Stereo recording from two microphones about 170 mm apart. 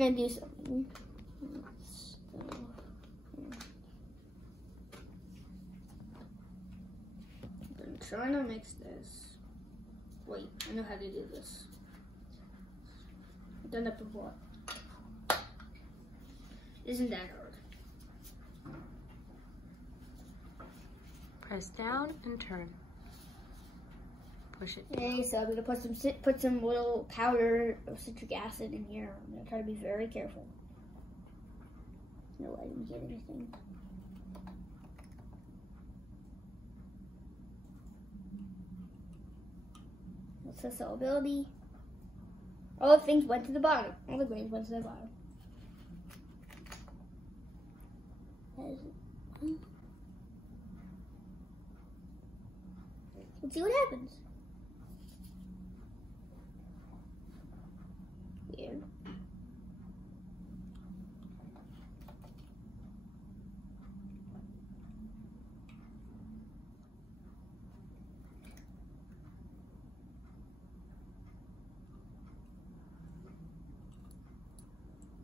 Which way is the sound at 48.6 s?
Centre (ahead or behind).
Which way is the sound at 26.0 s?
Centre (ahead or behind).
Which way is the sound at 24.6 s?
15° left (ahead or behind).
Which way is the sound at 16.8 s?
Centre (ahead or behind).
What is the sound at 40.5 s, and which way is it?
A woman's voice, centre (ahead or behind).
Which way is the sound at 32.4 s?
Centre (ahead or behind).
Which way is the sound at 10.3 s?
5° left (ahead or behind).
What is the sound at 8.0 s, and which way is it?
Speech, centre (ahead or behind).